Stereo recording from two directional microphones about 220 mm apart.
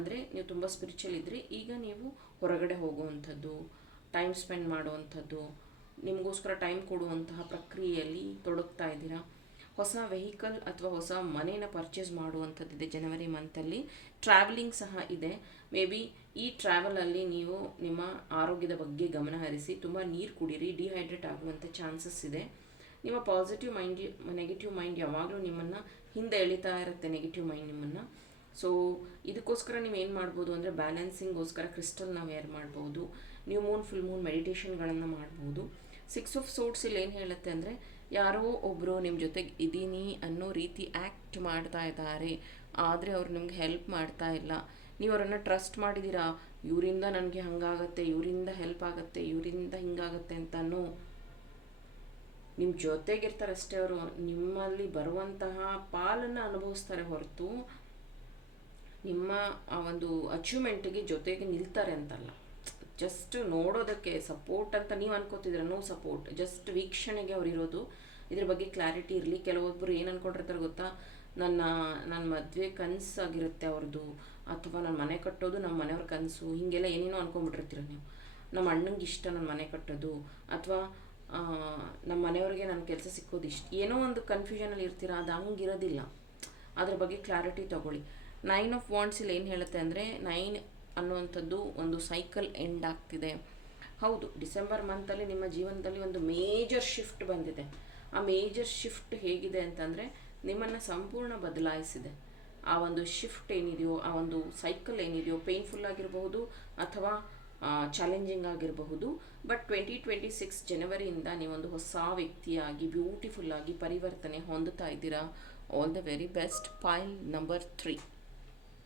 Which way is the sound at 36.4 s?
50° right (ahead or behind).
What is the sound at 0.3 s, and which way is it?
Speech, 50° right (ahead or behind).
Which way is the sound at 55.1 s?
50° right (ahead or behind).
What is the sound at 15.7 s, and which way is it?
Speech, 50° right (ahead or behind).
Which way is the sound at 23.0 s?
50° right (ahead or behind).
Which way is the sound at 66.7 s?
50° right (ahead or behind).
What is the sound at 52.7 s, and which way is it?
Speech, 45° right (ahead or behind).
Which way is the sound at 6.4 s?
50° right (ahead or behind).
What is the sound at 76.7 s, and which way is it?
Speech, 50° right (ahead or behind).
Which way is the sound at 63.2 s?
50° right (ahead or behind).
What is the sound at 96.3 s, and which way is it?
Speech, 50° right (ahead or behind).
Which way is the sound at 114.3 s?
45° right (ahead or behind).